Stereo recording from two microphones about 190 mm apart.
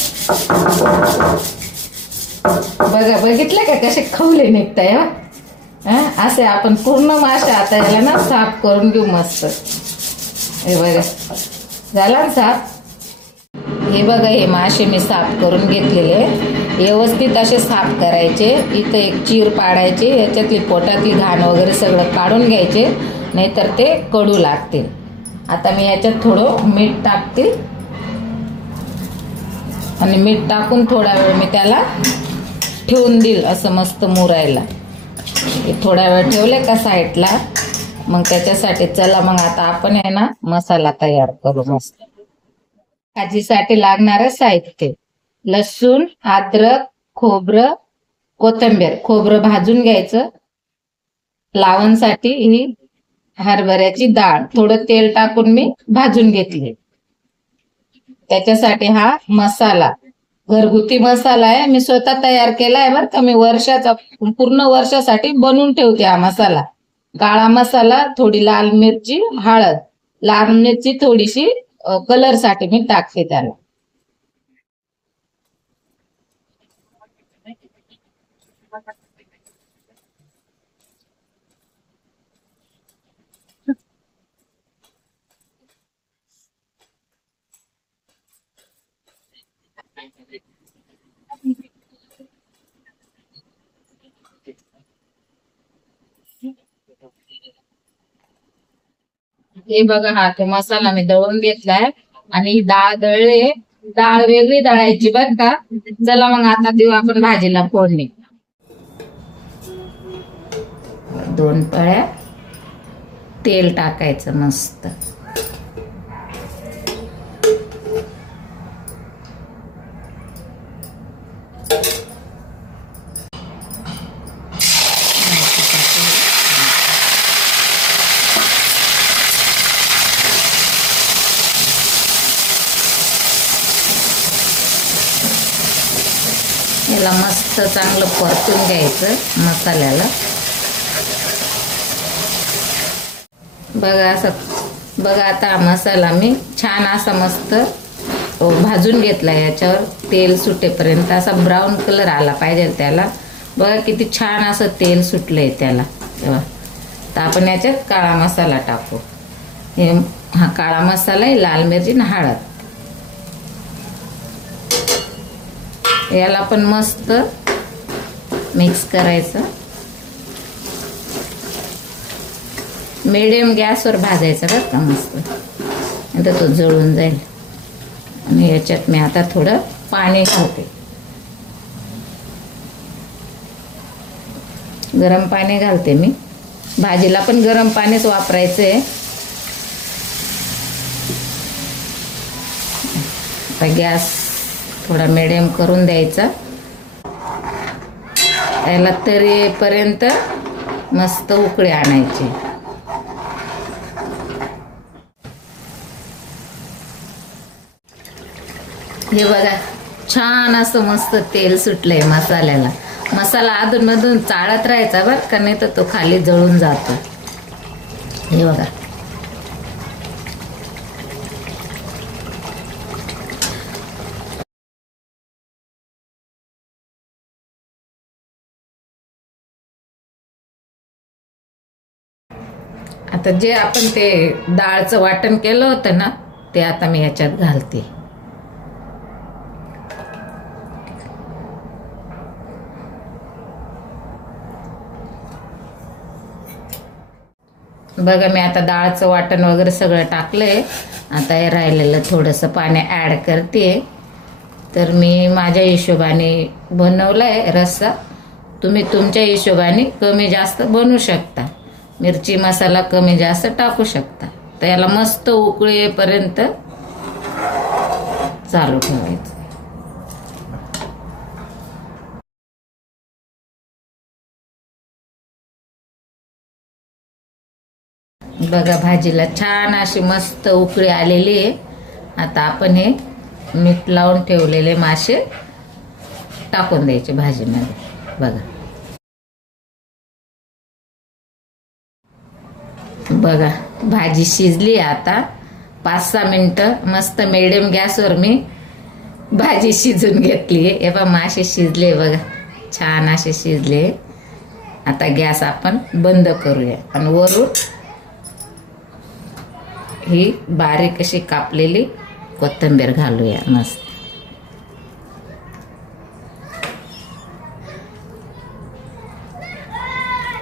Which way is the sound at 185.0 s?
55° left (ahead or behind).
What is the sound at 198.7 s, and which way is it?
Speech, 60° left (ahead or behind).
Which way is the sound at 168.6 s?
60° left (ahead or behind).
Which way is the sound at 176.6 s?
60° left (ahead or behind).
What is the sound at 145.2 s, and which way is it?
Speech, 60° left (ahead or behind).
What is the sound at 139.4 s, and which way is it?
Speech, 60° left (ahead or behind).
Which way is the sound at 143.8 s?
60° left (ahead or behind).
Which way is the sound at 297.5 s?
60° left (ahead or behind).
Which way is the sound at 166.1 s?
60° left (ahead or behind).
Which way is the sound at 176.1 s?
50° left (ahead or behind).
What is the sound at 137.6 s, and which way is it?
Speech, 65° left (ahead or behind).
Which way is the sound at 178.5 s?
55° left (ahead or behind).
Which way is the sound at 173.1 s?
60° left (ahead or behind).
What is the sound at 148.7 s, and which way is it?
Speech, 60° left (ahead or behind).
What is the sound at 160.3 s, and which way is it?
A woman's voice, 60° left (ahead or behind).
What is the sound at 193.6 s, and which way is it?
Speech, 60° left (ahead or behind).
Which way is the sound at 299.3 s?
60° left (ahead or behind).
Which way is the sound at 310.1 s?
60° left (ahead or behind).